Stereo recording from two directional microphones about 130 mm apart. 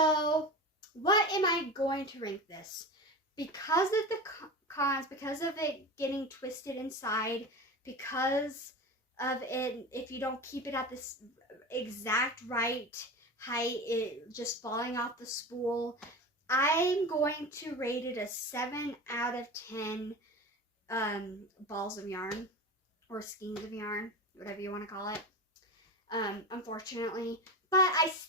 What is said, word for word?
So what am I going to rank this? Because of the cons, because of it getting twisted inside, because of it, if you don't keep it at this exact right height, it just falling off the spool, I'm going to rate it a seven out of ten um, balls of yarn, or skeins of yarn, whatever you want to call it, um, unfortunately. But I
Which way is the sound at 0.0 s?
35° left (ahead or behind).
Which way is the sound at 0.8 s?
35° left (ahead or behind).